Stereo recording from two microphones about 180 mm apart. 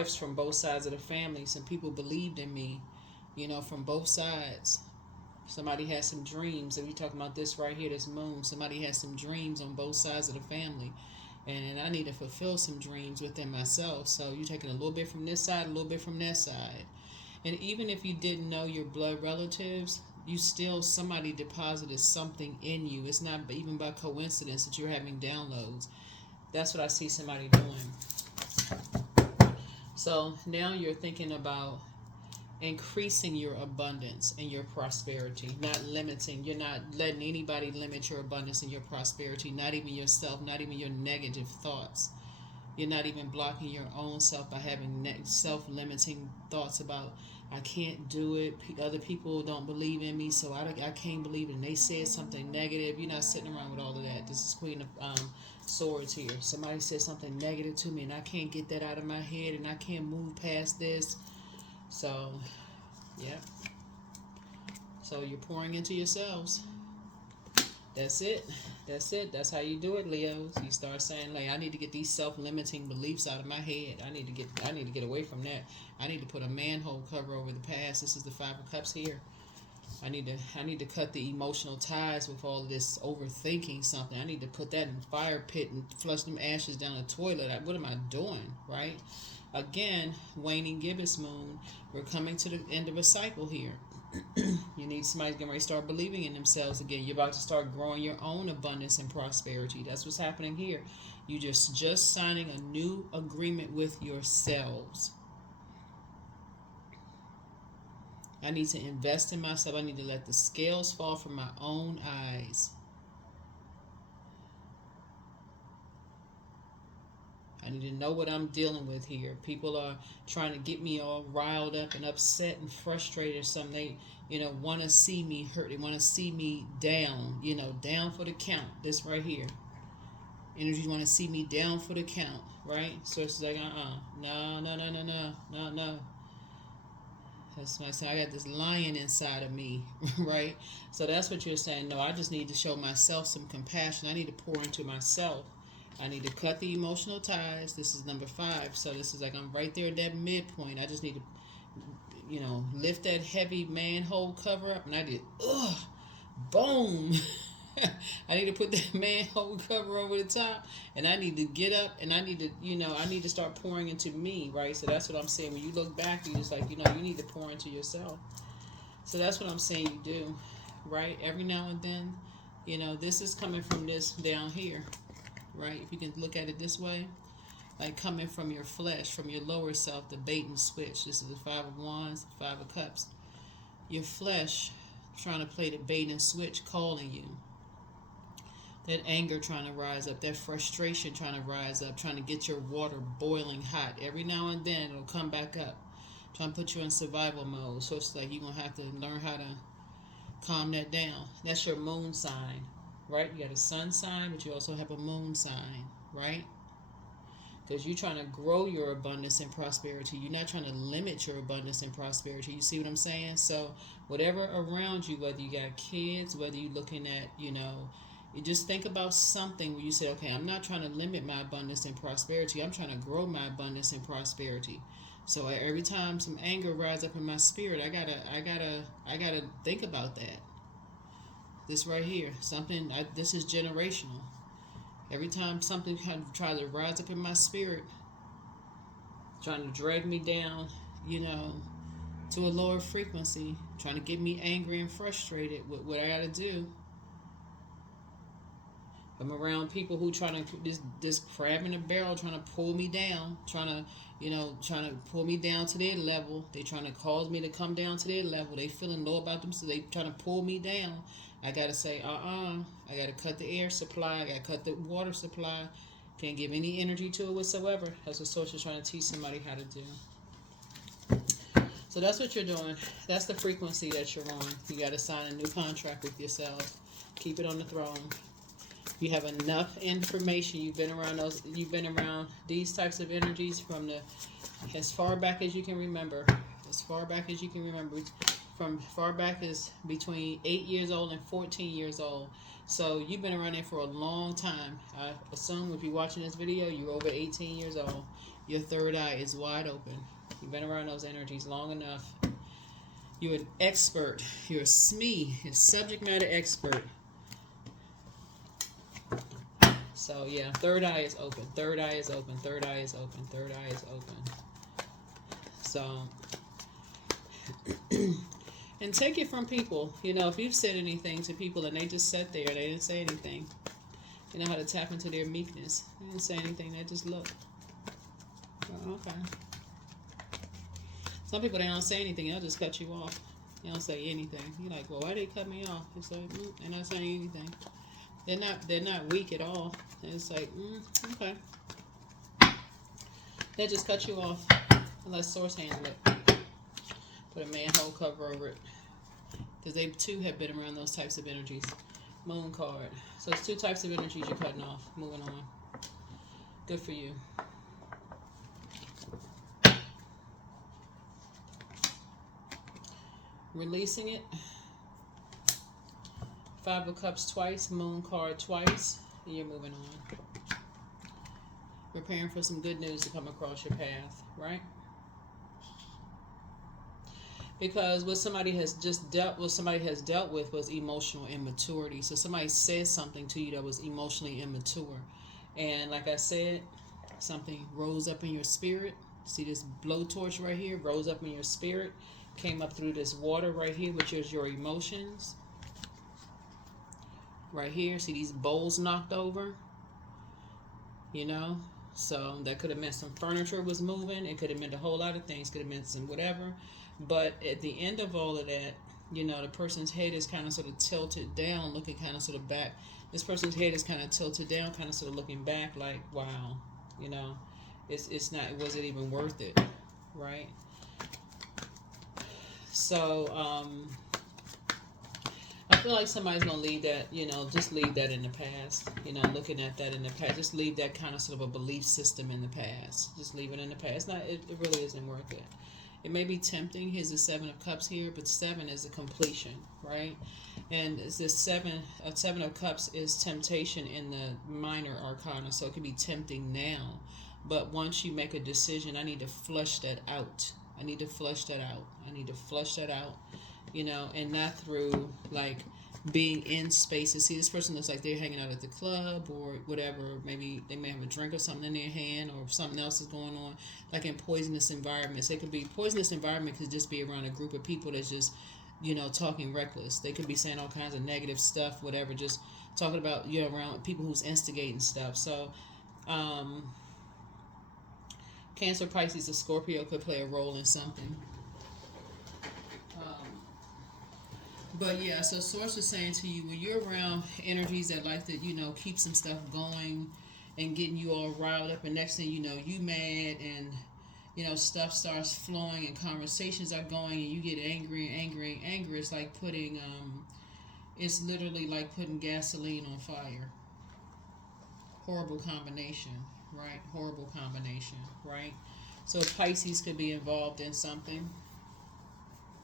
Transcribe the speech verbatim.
from both sides of the family. Some people believed in me, you know, from both sides. Somebody had some dreams. If you're talking about this right here, this moon, somebody had some dreams on both sides of the family. And, and I need to fulfill some dreams within myself. So you're taking a little bit from this side, a little bit from that side. And even if you didn't know your blood relatives, you still, somebody deposited something in you. It's not even by coincidence that you're having downloads. That's what I see somebody doing. So now you're thinking about increasing your abundance and your prosperity, not limiting. You're not letting anybody limit your abundance and your prosperity, not even yourself, not even your negative thoughts. You're not even blocking your own self by having self-limiting thoughts about, I can't do it. Other people don't believe in me, so I, I can't believe it. And they said something negative. You're not sitting around with all of that. This is Queen of um, Swords here. Somebody said something negative to me, and I can't get that out of my head, and I can't move past this. So, yeah. So you're pouring into yourselves. That's it. That's it. That's how you do it, Leos. You start saying, like, I need to get these self-limiting beliefs out of my head. I need to get I need to get away from that. I need to put a manhole cover over the past. This is the Five of Cups here. I need to I need to cut the emotional ties with all this overthinking something. I need to put that in the fire pit and flush them ashes down the toilet. What am I doing, right? Again, waning gibbous moon. We're coming to the end of a cycle here. You need somebody getting ready to start believing in themselves again. You're about to start growing your own abundance and prosperity. That's what's happening here. You just just signing a new agreement with yourselves. I need to invest in myself. I need to let the scales fall from my own eyes. I need to know what I'm dealing with here. People are trying to get me all riled up and upset and frustrated or something. They, you know, want to see me hurt. They want to see me down, you know, down for the count. This right here. Energies want to see me down for the count, right? So it's like, uh-uh. No, no, no, no, no, no, no. That's why I say I got this lion inside of me, right? So that's what you're saying. No, I just need to show myself some compassion. I need to pour into myself. I need to cut the emotional ties. This is number five. So this is like I'm right there at that midpoint. I just need to, you know, lift that heavy manhole cover up. And I did, ugh, boom. I need to put that manhole cover over the top. And I need to get up and I need to, you know, I need to start pouring into me, right? So that's what I'm saying. When you look back, you just like, you know, you need to pour into yourself. So that's what I'm saying you do, right? Every now and then, you know, this is coming from this down here. Right, if you can look at it this way, like coming from your flesh, from your lower self, the bait and switch. This is the Five of Wands, the Five of Cups. Your flesh trying to play the bait and switch, calling you. That anger trying to rise up, that frustration trying to rise up, trying to get your water boiling hot. Every now and then it'll come back up, trying to put you in survival mode. So it's like you're going to have to learn how to calm that down. That's your moon sign. Right? You got a sun sign, but you also have a moon sign, right? Because you're trying to grow your abundance and prosperity. You're not trying to limit your abundance and prosperity. You see what I'm saying? So whatever around you, whether you got kids, whether you're looking at, you know, you just think about something where you say, okay, I'm not trying to limit my abundance and prosperity. I'm trying to grow my abundance and prosperity. So every time some anger rises up in my spirit, I gotta, I gotta, I gotta think about that. This right here, something, I, this is generational. Every time something kind of tries to rise up in my spirit, trying to drag me down, you know, to a lower frequency, trying to get me angry and frustrated with what I got to do. I'm around people who trying to, this, this crab in a barrel trying to pull me down, trying to, you know, trying to pull me down to their level. They trying to cause me to come down to their level. They feeling low about them, so they trying to pull me down. I got to say, uh-uh, I got to cut the air supply. I got to cut the water supply. Can't give any energy to it whatsoever. That's what Source is trying to teach somebody how to do. So that's what you're doing. That's the frequency that you're on. You got to sign a new contract with yourself. Keep it on the throne. You have enough information. You've been around those. You've been around these types of energies from the as far back as you can remember. As far back as you can remember. From far back as between eight years old and fourteen years old. So you've been around there for a long time. I assume if you're watching this video, you're over eighteen years old. Your third eye is wide open. You've been around those energies long enough. You're an expert. You're a S M E, a subject matter expert. So yeah, third eye is open. Third eye is open. Third eye is open. Third eye is open. So, and take it from people. You know, if you've said anything to people and they just sat there, they didn't say anything. You know how to tap into their meekness. They didn't say anything. They just look. Oh, okay. Some people, they don't say anything. They'll just cut you off. They don't say anything. You're like, well, why they cut me off? It's like, mm, they're not saying anything. They're not. They're not weak at all. It's like, mm, okay. They just cut you off, unless source handle it. Put a manhole cover over it, because they too have been around those types of energies. Moon card. So it's two types of energies you're cutting off. Moving on. Good for you. Releasing it. Five of Cups twice, Moon card twice, and you're moving on. Preparing for some good news to come across your path, right? Because what somebody has just dealt with, somebody has dealt with was emotional immaturity. So somebody said something to you that was emotionally immature. And like I said, something rose up in your spirit. See this blowtorch right here? Rose up in your spirit. Came up through this water right here, which is your emotions. Right here, see these bowls knocked over, you know, so that could have meant some furniture was moving. It could have meant a whole lot of things. Could have meant some whatever, but at the end of all of that, you know, the person's head is kind of sort of tilted down, looking kind of sort of back. This person's head is kind of tilted down, kind of sort of looking back, like, wow, you know, it's it's not, was it even worth it, right? So, um. I feel like somebody's going to leave that, you know, just leave that in the past. You know, looking at that in the past. Just leave that kind of sort of a belief system in the past. Just leave it in the past. Not, it, it really isn't worth it. It may be tempting. Here's the Seven of Cups here, but seven is a completion, right? And this seven, uh, seven of Cups is temptation in the minor arcana. So it can be tempting now. But once you make a decision, I need to flush that out. I need to flush that out. I need to flush that out. You know, and not through like being in spaces. See, this person looks like they're hanging out at the club or whatever. Maybe they may have a drink or something in their hand, or something else is going on, like in poisonous environments. It could be poisonous environment could just be around a group of people that's just, you know, talking reckless. They could be saying all kinds of negative stuff, whatever, just talking about, you know, around people who's instigating stuff. So, um, Cancer, Pisces, or Scorpio could play a role in something. But yeah, so Source is saying to you, when you're around energies that like to, you know, keep some stuff going and getting you all riled up, and next thing you know, you mad, and, you know, stuff starts flowing and conversations are going, and you get angry and angry and angry. It's like putting, um, it's literally like putting gasoline on fire. Horrible combination, right? Horrible combination, right? So Pisces could be involved in something.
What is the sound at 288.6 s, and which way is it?
Speech, 35° right (ahead or behind).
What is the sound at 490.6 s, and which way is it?
Speech, 45° right (ahead or behind).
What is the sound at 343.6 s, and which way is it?
Speech, 35° right (ahead or behind).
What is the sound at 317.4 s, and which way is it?
Throat clearing, 35° right (ahead or behind).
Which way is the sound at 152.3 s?
40° right (ahead or behind).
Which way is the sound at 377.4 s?
35° right (ahead or behind).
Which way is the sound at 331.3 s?
35° right (ahead or behind).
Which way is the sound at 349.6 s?
40° right (ahead or behind).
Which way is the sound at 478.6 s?
35° right (ahead or behind).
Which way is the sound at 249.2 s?
30° right (ahead or behind).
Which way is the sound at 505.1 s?
50° right (ahead or behind).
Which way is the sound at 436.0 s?
35° right (ahead or behind).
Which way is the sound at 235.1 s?
40° right (ahead or behind).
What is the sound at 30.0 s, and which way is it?
Speech, 35° right (ahead or behind).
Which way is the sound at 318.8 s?
40° right (ahead or behind).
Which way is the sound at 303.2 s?
40° right (ahead or behind).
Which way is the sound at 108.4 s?
40° right (ahead or behind).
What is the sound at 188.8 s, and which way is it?
Speech, 40° right (ahead or behind).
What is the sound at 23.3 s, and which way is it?
Speech, 40° right (ahead or behind).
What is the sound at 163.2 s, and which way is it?
Speech, 35° right (ahead or behind).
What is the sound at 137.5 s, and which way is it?
Speech, 40° right (ahead or behind).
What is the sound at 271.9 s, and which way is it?
Speech, 35° right (ahead or behind).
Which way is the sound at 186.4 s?
40° right (ahead or behind).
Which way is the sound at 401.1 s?
35° right (ahead or behind).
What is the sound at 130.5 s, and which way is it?
Speech, 45° right (ahead or behind).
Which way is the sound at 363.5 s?
35° right (ahead or behind).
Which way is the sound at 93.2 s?
40° right (ahead or behind).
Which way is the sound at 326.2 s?
35° right (ahead or behind).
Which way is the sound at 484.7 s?
55° right (ahead or behind).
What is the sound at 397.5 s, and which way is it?
Speech, 35° right (ahead or behind).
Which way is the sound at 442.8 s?
35° right (ahead or behind).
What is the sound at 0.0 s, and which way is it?
Speech, 35° right (ahead or behind).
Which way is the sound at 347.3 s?
35° right (ahead or behind).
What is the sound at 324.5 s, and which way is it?
Speech, 40° right (ahead or behind).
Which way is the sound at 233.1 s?
40° right (ahead or behind).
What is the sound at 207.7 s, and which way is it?
Speech, 35° right (ahead or behind).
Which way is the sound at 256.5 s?
40° right (ahead or behind).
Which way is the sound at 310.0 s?
35° right (ahead or behind).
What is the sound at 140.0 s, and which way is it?
A woman's voice, 40° right (ahead or behind).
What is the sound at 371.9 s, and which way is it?
Speech, 35° right (ahead or behind).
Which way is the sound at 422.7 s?
35° right (ahead or behind).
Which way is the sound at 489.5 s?
50° right (ahead or behind).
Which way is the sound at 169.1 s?
35° right (ahead or behind).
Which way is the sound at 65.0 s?
35° right (ahead or behind).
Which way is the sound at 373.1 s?
30° right (ahead or behind).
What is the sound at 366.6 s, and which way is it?
Speech, 35° right (ahead or behind).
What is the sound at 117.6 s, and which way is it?
Speech, 35° right (ahead or behind).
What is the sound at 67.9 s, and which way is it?
Speech, 35° right (ahead or behind).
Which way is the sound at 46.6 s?
40° right (ahead or behind).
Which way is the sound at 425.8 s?
35° right (ahead or behind).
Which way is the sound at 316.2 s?
Centre (ahead or behind).